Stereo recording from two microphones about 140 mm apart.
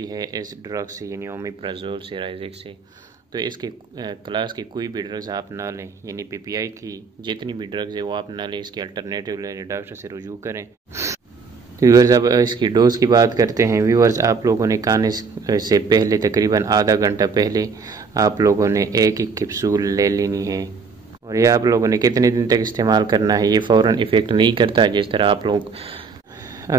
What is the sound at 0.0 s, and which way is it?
Speech, 25° right (ahead or behind).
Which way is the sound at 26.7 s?
25° right (ahead or behind).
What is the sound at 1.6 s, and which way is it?
Speech, 40° right (ahead or behind).